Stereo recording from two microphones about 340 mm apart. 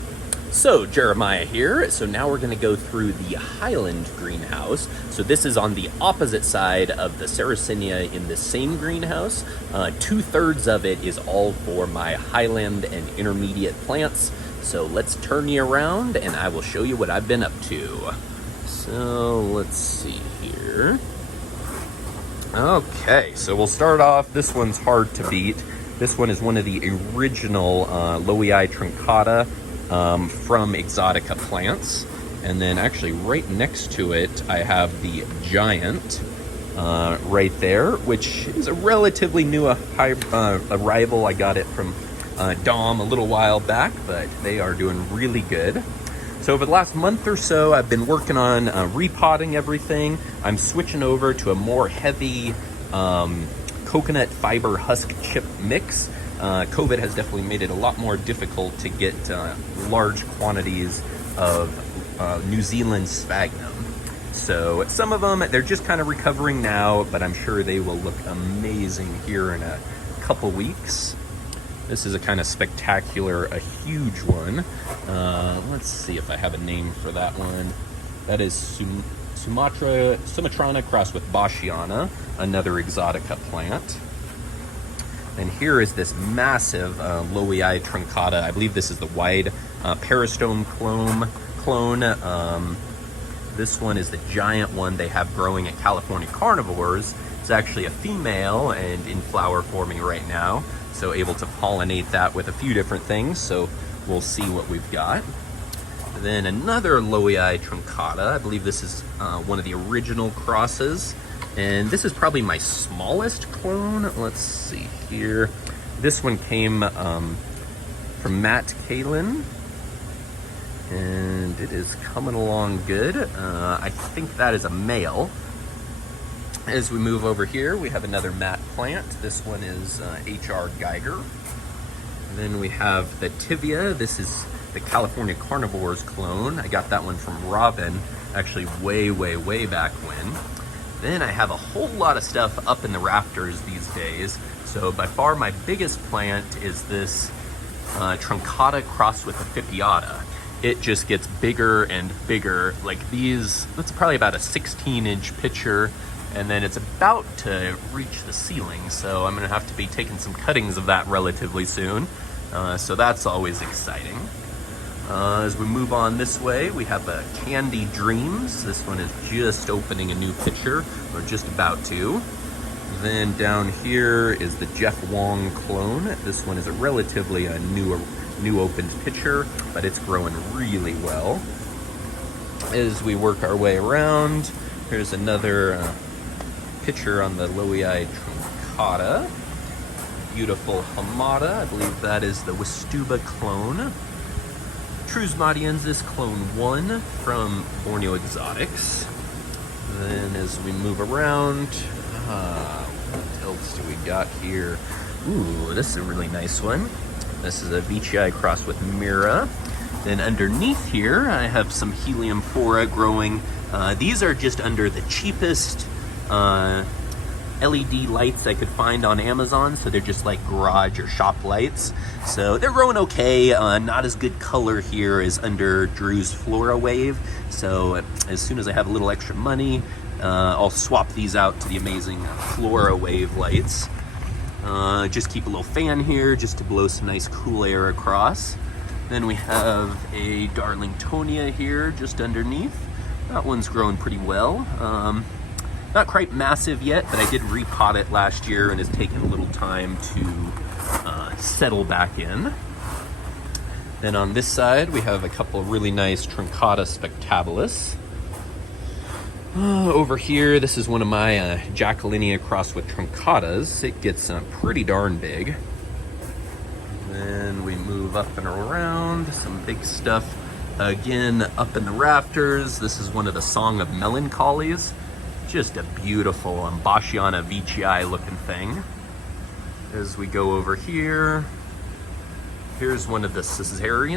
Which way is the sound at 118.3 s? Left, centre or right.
Centre.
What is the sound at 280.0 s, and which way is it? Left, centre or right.
Speech, centre.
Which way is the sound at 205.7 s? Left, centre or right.
Centre.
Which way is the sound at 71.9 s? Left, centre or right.
Centre.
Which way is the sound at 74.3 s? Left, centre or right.
Centre.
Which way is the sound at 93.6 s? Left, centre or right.
Centre.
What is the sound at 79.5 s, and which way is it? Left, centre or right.
Speech, centre.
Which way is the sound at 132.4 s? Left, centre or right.
Centre.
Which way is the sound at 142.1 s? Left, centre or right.
Centre.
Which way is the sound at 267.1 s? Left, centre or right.
Centre.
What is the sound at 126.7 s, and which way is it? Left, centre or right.
Speech, centre.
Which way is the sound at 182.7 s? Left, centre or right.
Centre.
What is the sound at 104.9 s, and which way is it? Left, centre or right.
Speech, centre.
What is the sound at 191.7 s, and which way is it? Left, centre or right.
Speech, centre.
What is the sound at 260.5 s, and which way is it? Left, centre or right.
Speech, centre.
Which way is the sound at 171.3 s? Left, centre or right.
Centre.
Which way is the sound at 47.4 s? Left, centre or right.
Centre.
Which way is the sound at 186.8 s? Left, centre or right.
Centre.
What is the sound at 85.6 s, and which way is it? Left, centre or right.
Speech, centre.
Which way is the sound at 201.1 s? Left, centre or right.
Centre.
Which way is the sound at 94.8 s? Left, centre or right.
Centre.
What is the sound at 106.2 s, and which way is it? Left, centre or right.
Speech, centre.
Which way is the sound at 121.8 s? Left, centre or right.
Centre.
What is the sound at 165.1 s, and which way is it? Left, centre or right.
Speech, centre.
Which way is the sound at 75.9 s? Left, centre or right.
Centre.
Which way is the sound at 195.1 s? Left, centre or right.
Centre.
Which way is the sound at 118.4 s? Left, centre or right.
Centre.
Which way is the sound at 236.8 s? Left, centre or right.
Centre.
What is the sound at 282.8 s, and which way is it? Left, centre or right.
Speech, centre.